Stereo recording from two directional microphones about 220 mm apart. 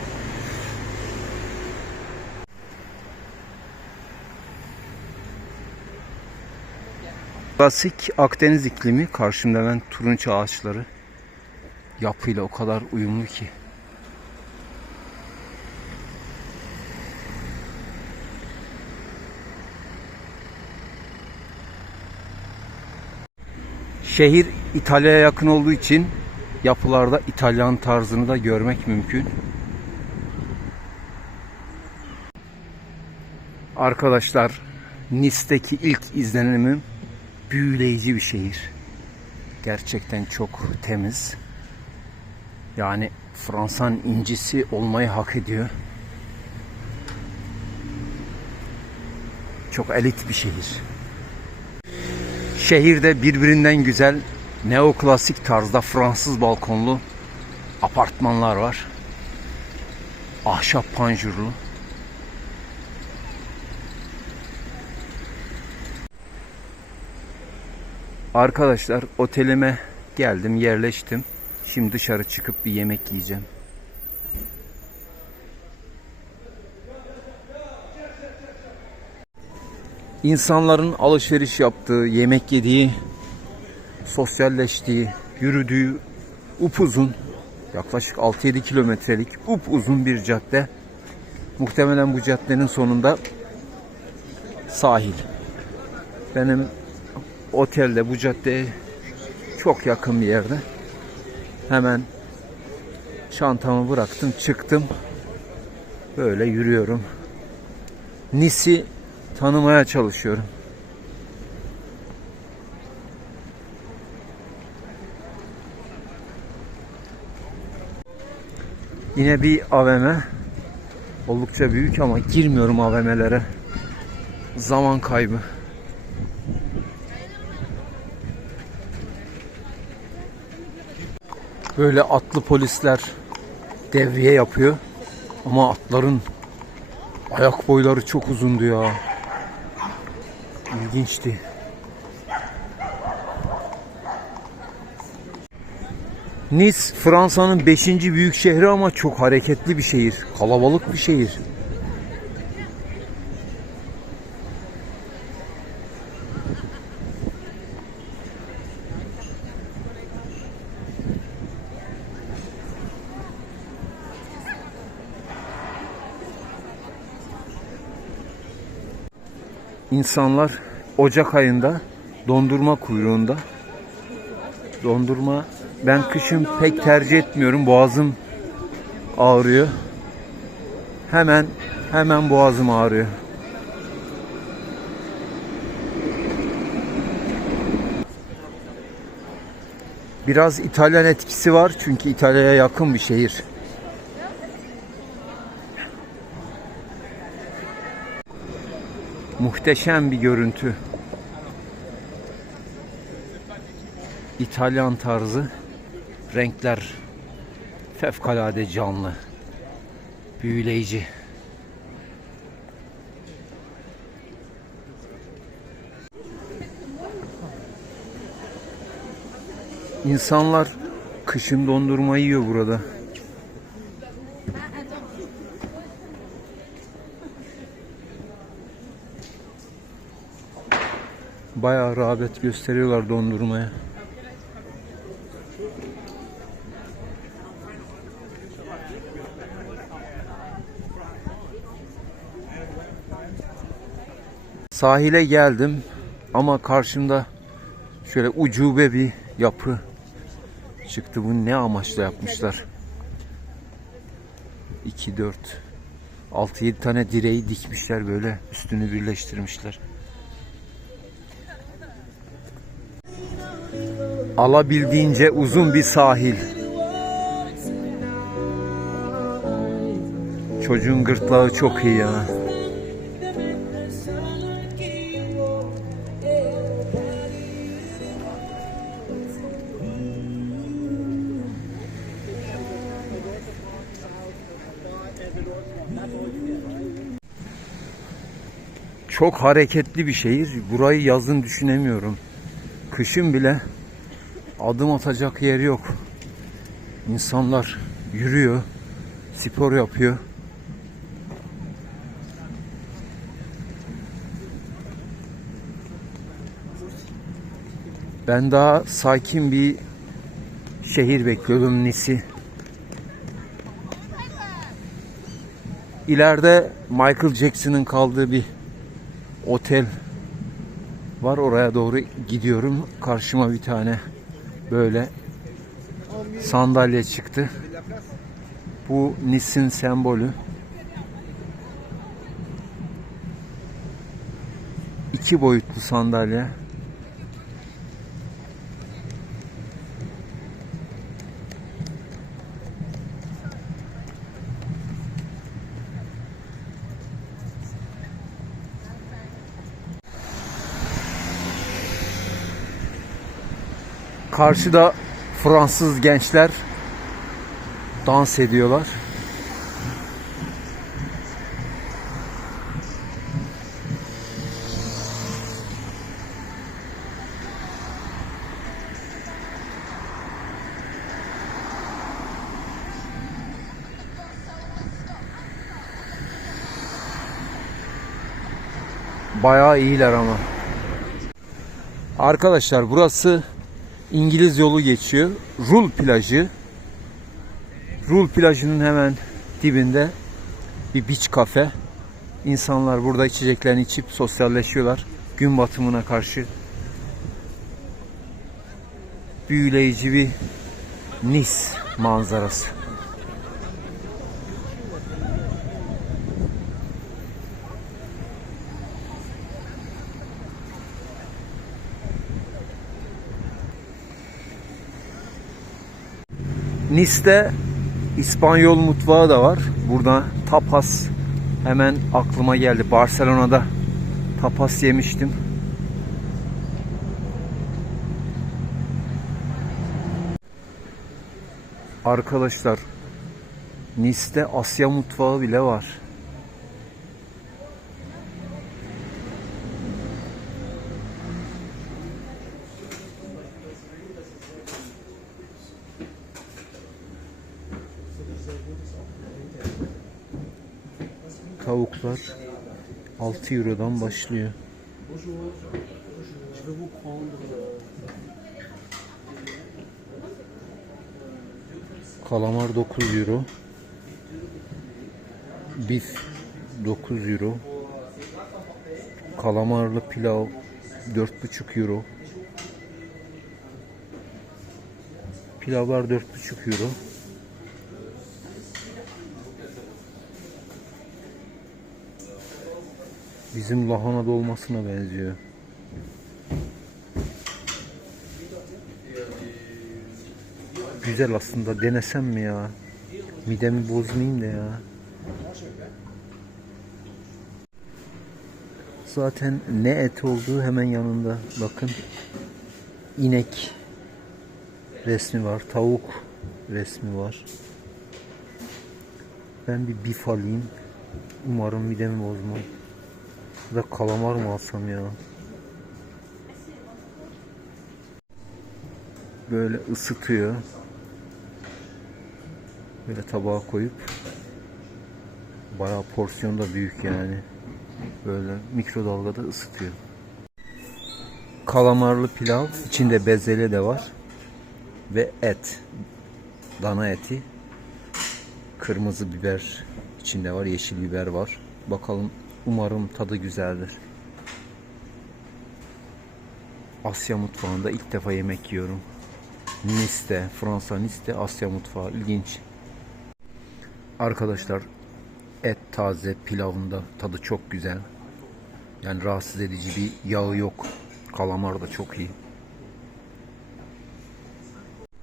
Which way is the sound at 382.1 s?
15° right (ahead or behind).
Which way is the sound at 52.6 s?
10° right (ahead or behind).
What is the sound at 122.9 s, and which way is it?
Speech, 10° right (ahead or behind).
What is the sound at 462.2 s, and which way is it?
Speech, 20° right (ahead or behind).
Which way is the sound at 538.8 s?
15° right (ahead or behind).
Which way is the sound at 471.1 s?
15° right (ahead or behind).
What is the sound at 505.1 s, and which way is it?
Speech, 15° right (ahead or behind).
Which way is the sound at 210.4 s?
Centre (ahead or behind).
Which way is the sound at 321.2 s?
15° right (ahead or behind).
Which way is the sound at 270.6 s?
15° right (ahead or behind).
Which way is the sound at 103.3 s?
15° right (ahead or behind).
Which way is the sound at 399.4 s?
15° right (ahead or behind).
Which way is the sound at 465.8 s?
20° right (ahead or behind).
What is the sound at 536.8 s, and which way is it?
Speech, 15° right (ahead or behind).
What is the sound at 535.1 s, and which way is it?
Speech, 10° right (ahead or behind).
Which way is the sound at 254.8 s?
15° right (ahead or behind).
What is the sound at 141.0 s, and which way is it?
Speech, 15° right (ahead or behind).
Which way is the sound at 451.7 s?
15° right (ahead or behind).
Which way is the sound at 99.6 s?
10° right (ahead or behind).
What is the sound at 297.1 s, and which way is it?
Speech, 15° right (ahead or behind).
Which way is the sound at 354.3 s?
15° right (ahead or behind).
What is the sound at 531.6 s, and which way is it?
Speech, 15° right (ahead or behind).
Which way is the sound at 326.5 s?
15° right (ahead or behind).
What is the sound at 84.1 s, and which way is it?
Speech, 15° right (ahead or behind).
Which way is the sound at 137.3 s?
20° right (ahead or behind).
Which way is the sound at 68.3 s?
5° right (ahead or behind).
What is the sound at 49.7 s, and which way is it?
Speech, 10° right (ahead or behind).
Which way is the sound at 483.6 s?
15° right (ahead or behind).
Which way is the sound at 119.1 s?
10° right (ahead or behind).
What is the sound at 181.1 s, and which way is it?
A man's voice, 15° right (ahead or behind).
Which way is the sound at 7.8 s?
15° right (ahead or behind).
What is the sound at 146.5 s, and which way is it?
Speech, 15° right (ahead or behind).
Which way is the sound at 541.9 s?
20° right (ahead or behind).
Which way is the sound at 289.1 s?
10° right (ahead or behind).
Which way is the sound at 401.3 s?
10° right (ahead or behind).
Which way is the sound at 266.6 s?
25° right (ahead or behind).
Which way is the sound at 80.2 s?
15° right (ahead or behind).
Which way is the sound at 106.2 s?
5° right (ahead or behind).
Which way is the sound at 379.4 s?
10° right (ahead or behind).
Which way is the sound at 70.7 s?
5° right (ahead or behind).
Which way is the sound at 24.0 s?
10° right (ahead or behind).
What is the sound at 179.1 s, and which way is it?
A man's voice, 10° right (ahead or behind).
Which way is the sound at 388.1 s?
15° right (ahead or behind).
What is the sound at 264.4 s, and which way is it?
A man's voice, 15° right (ahead or behind).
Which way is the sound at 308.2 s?
15° right (ahead or behind).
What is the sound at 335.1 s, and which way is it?
Speech, 15° right (ahead or behind).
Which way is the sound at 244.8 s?
15° right (ahead or behind).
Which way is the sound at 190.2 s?
15° right (ahead or behind).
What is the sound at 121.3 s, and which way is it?
Speech, 15° right (ahead or behind).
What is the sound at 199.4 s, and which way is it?
Speech, 10° right (ahead or behind).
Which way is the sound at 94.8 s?
20° right (ahead or behind).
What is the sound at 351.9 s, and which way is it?
Vehicle, 50° left (ahead or behind).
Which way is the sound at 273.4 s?
50° right (ahead or behind).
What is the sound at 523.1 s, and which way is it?
Speech, 10° right (ahead or behind).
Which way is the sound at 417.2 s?
10° right (ahead or behind).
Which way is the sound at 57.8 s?
5° right (ahead or behind).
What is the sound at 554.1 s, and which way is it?
Speech, 15° right (ahead or behind).